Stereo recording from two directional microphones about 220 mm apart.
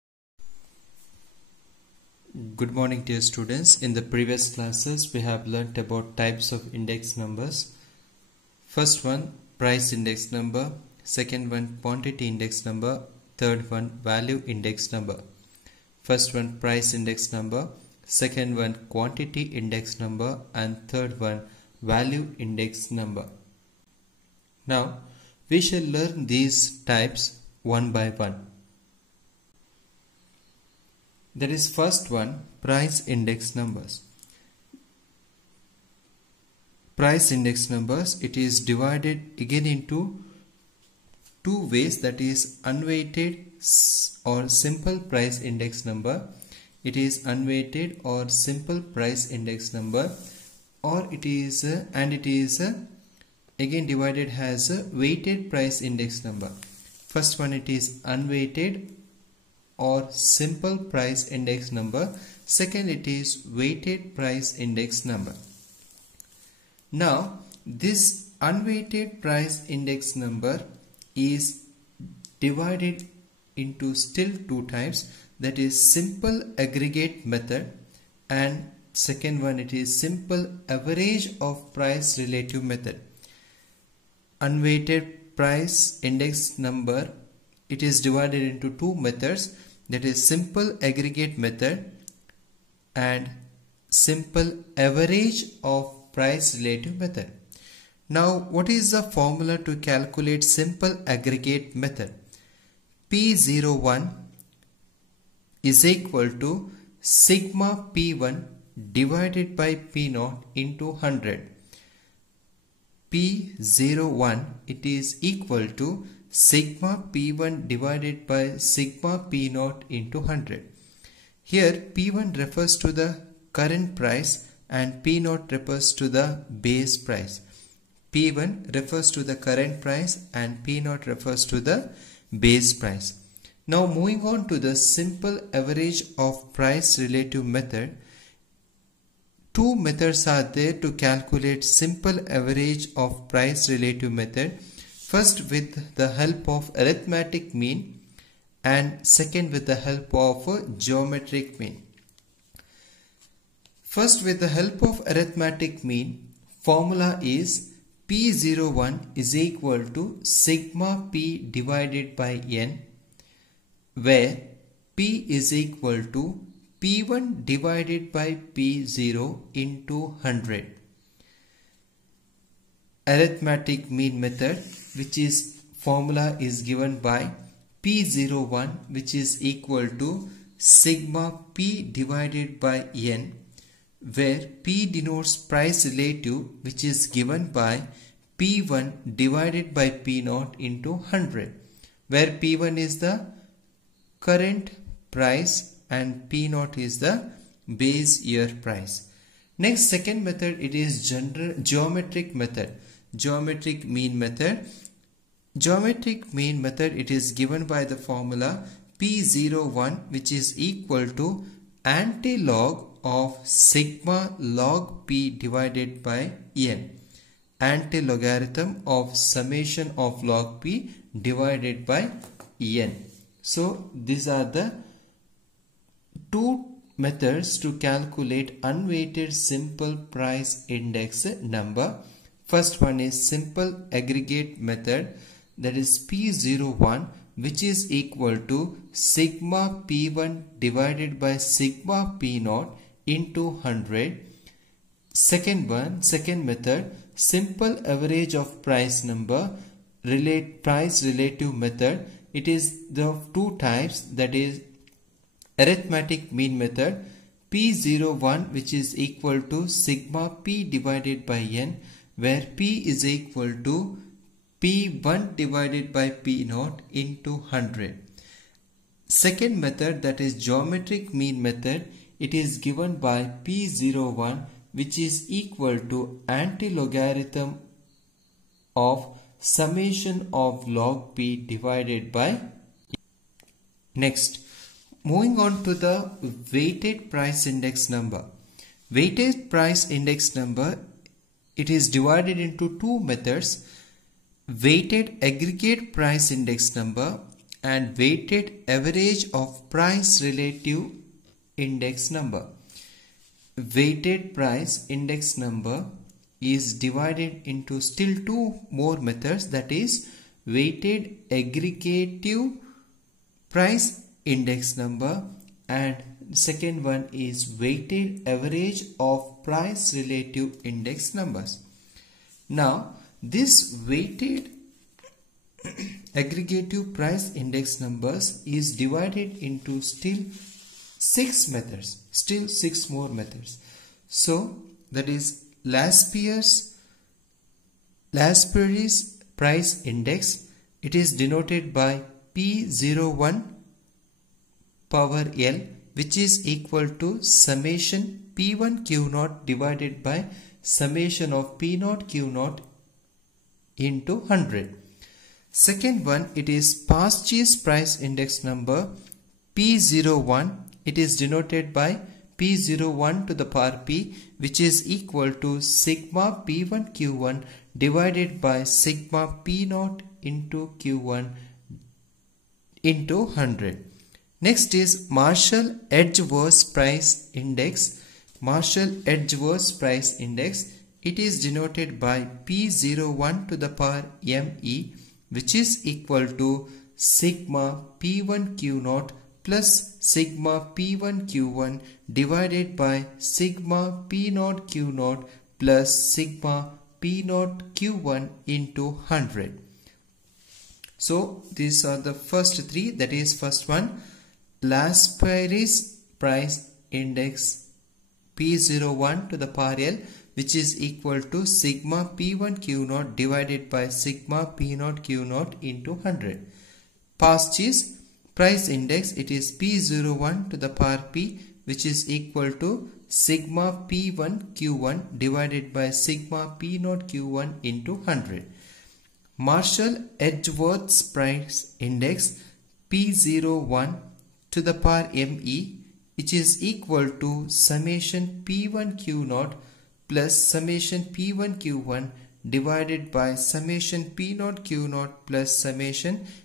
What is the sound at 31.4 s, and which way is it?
Speech, 35° left (ahead or behind).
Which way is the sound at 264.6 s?
35° left (ahead or behind).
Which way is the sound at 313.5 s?
50° left (ahead or behind).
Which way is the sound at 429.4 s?
45° left (ahead or behind).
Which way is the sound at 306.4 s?
40° left (ahead or behind).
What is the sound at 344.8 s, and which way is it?
Speech, 40° left (ahead or behind).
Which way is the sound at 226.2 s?
35° left (ahead or behind).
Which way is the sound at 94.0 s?
50° left (ahead or behind).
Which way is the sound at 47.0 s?
50° left (ahead or behind).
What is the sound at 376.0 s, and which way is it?
Speech, 50° left (ahead or behind).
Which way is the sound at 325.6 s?
45° left (ahead or behind).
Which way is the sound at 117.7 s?
45° left (ahead or behind).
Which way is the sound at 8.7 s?
45° left (ahead or behind).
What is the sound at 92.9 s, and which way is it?
Speech, 50° left (ahead or behind).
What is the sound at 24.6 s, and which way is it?
A man's voice, 40° left (ahead or behind).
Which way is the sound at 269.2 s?
50° left (ahead or behind).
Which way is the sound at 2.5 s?
45° left (ahead or behind).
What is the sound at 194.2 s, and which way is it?
Speech, 45° left (ahead or behind).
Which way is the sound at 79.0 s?
45° left (ahead or behind).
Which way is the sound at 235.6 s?
35° left (ahead or behind).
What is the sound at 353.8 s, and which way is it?
A man's voice, 40° left (ahead or behind).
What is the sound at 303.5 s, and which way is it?
Speech, 45° left (ahead or behind).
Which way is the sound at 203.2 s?
55° left (ahead or behind).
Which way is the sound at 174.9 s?
40° left (ahead or behind).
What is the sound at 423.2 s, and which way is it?
Speech, 45° left (ahead or behind).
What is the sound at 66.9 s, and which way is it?
Speech, 40° left (ahead or behind).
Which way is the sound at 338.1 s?
50° left (ahead or behind).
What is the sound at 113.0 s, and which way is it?
Speech, 50° left (ahead or behind).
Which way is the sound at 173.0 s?
45° left (ahead or behind).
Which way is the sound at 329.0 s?
40° left (ahead or behind).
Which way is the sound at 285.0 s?
45° left (ahead or behind).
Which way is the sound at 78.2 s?
45° left (ahead or behind).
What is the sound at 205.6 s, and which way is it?
Speech, 50° left (ahead or behind).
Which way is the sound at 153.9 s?
45° left (ahead or behind).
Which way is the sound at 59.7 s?
40° left (ahead or behind).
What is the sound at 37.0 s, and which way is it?
Speech, 45° left (ahead or behind).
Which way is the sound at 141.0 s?
50° left (ahead or behind).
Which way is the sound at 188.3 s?
50° left (ahead or behind).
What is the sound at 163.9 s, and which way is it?
Speech, 45° left (ahead or behind).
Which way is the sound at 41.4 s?
50° left (ahead or behind).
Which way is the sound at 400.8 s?
40° left (ahead or behind).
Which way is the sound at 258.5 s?
35° left (ahead or behind).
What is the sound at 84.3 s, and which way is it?
Speech, 50° left (ahead or behind).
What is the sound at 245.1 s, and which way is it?
Speech, 35° left (ahead or behind).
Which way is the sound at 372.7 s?
45° left (ahead or behind).